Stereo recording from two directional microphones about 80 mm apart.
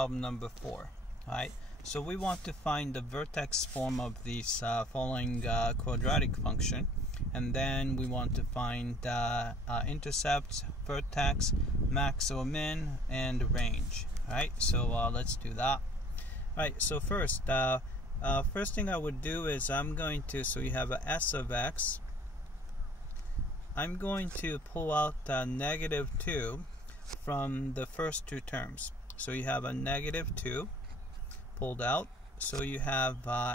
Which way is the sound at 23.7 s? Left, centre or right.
Left.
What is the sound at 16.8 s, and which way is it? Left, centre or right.
Speech, left.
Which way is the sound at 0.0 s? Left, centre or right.
Centre.